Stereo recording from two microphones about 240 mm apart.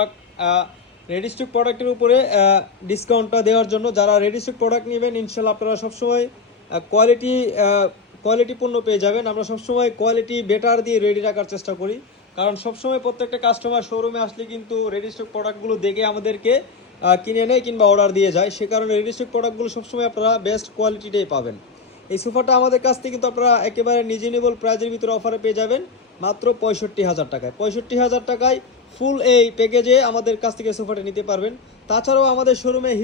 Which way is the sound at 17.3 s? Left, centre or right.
Left.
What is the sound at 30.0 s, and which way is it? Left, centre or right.
Speech, left.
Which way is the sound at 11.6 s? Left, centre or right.
Left.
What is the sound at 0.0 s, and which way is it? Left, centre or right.
Speech, left.